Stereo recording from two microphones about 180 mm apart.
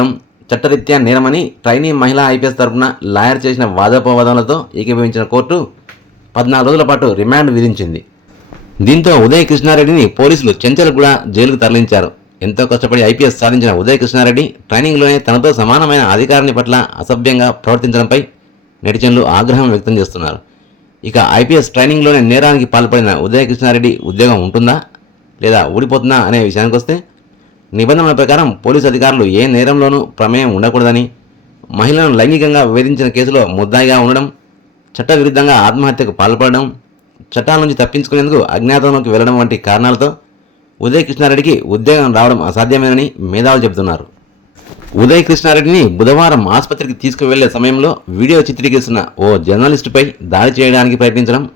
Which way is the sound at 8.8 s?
45° left (ahead or behind).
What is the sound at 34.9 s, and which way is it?
A man's voice, 45° left (ahead or behind).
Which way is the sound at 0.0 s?
30° left (ahead or behind).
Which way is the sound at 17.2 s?
40° left (ahead or behind).